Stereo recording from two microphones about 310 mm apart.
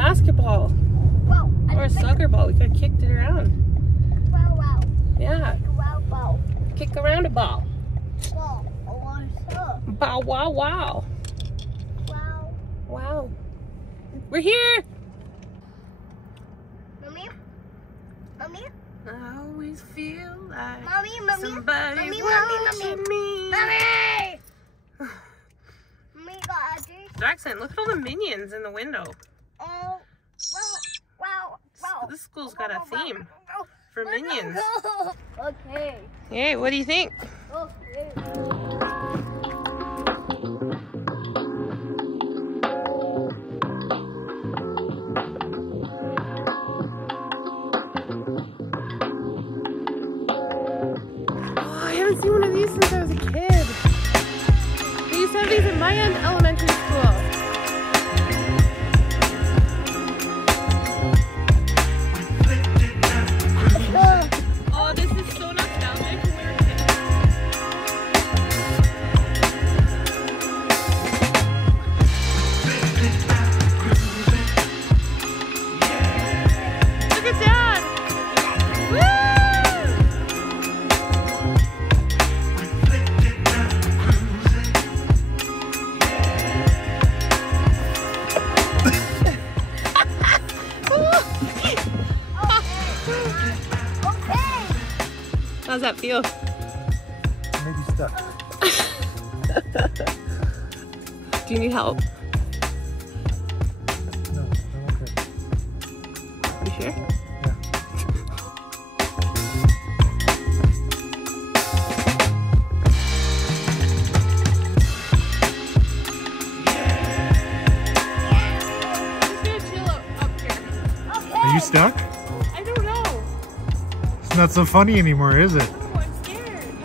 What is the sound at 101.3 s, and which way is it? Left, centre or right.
Music, centre.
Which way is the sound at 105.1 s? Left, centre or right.
Centre.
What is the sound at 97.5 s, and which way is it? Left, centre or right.
Music, centre.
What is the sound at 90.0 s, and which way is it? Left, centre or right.
Music, right.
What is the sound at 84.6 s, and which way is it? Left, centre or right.
Music, centre.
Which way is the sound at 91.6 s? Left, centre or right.
Centre.